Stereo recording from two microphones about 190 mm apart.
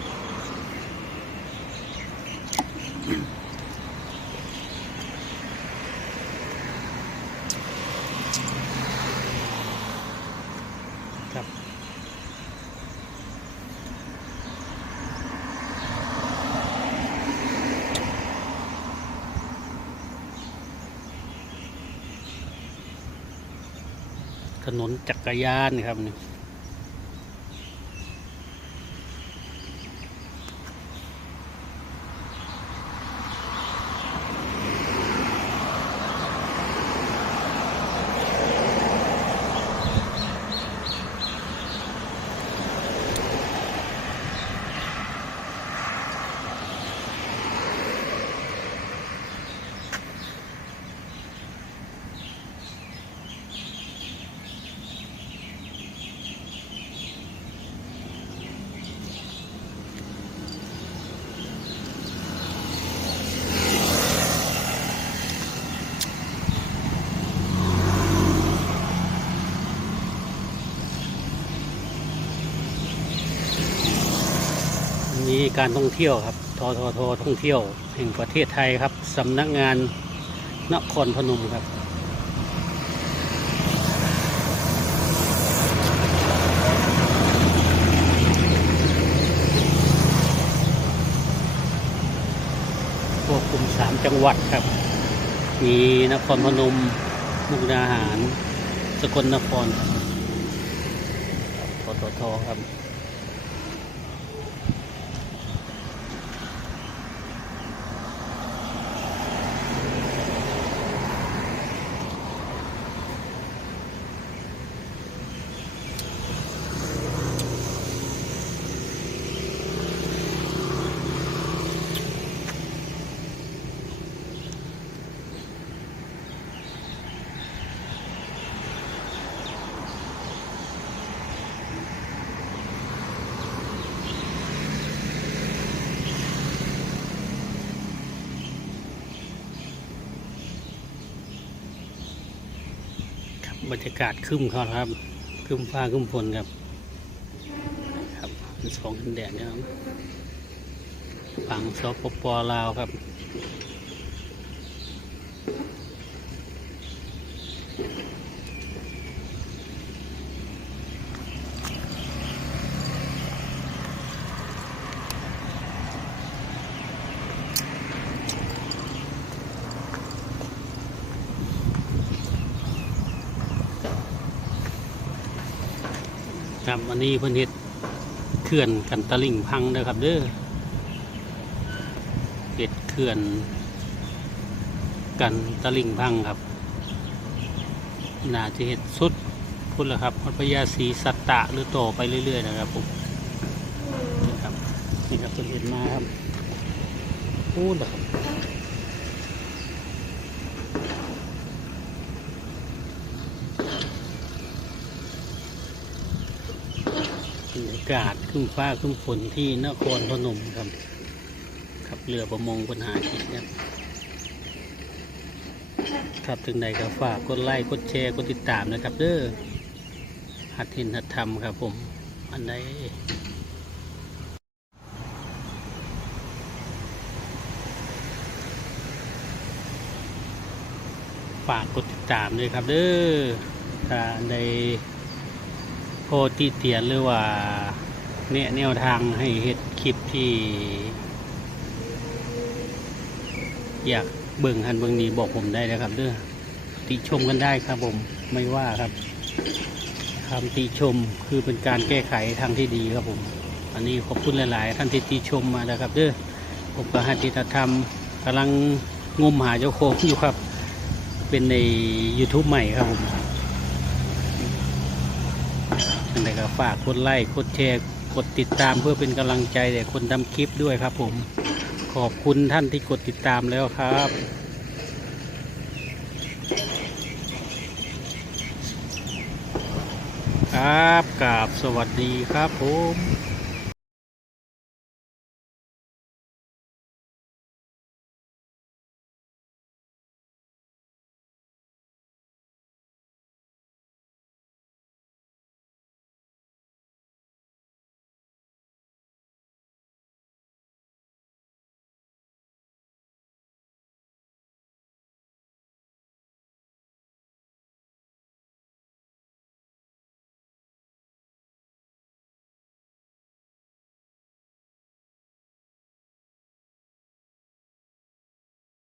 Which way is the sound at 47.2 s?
40° left (ahead or behind).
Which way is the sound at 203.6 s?
25° left (ahead or behind).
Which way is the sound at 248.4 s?
15° left (ahead or behind).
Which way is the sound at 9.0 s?
55° right (ahead or behind).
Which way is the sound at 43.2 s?
50° left (ahead or behind).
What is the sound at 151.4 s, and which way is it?
Speech, centre (ahead or behind).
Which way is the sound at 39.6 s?
15° left (ahead or behind).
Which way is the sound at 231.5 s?
Centre (ahead or behind).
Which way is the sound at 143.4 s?
Centre (ahead or behind).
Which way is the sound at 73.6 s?
50° left (ahead or behind).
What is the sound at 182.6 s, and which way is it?
Speech, centre (ahead or behind).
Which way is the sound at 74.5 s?
Centre (ahead or behind).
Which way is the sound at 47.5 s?
55° left (ahead or behind).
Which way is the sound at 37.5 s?
35° left (ahead or behind).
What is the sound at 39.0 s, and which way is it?
Vehicle, 35° left (ahead or behind).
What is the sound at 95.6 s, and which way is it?
Speech, centre (ahead or behind).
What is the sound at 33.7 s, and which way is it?
Vehicle, 30° left (ahead or behind).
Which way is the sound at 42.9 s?
35° left (ahead or behind).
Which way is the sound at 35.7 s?
20° left (ahead or behind).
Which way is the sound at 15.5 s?
20° right (ahead or behind).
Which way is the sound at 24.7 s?
Centre (ahead or behind).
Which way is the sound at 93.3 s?
Centre (ahead or behind).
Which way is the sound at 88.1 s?
45° left (ahead or behind).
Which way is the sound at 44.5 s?
5° left (ahead or behind).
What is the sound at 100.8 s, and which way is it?
Vehicle, 50° left (ahead or behind).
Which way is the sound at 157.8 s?
50° left (ahead or behind).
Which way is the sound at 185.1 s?
5° right (ahead or behind).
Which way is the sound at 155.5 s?
50° left (ahead or behind).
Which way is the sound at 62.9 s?
35° left (ahead or behind).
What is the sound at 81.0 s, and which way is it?
Speech, 5° right (ahead or behind).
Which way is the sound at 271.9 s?
Centre (ahead or behind).